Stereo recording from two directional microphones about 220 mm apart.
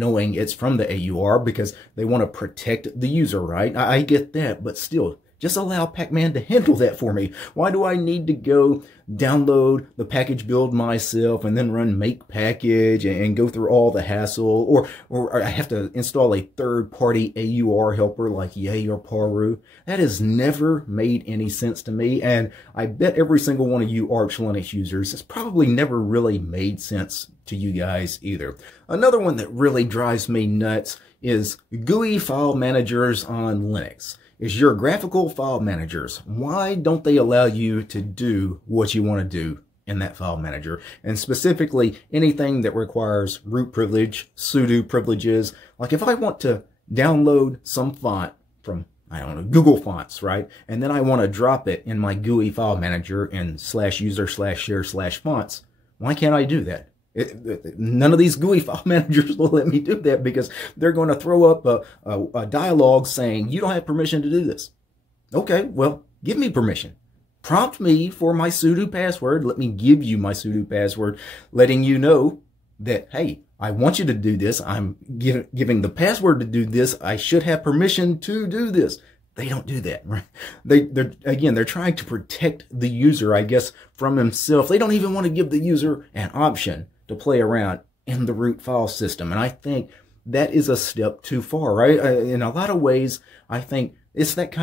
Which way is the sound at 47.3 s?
10° left (ahead or behind).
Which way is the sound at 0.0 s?
5° left (ahead or behind).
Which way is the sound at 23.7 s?
10° left (ahead or behind).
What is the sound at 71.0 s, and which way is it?
Speech, 5° left (ahead or behind).